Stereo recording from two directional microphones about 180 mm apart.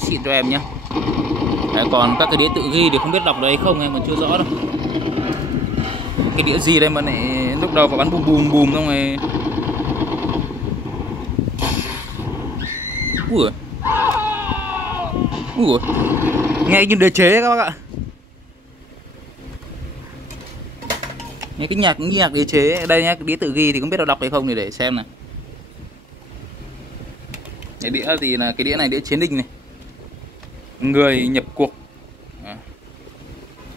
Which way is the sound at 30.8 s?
10° right (ahead or behind).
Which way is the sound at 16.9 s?
15° right (ahead or behind).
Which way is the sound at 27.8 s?
15° right (ahead or behind).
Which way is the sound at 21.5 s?
30° right (ahead or behind).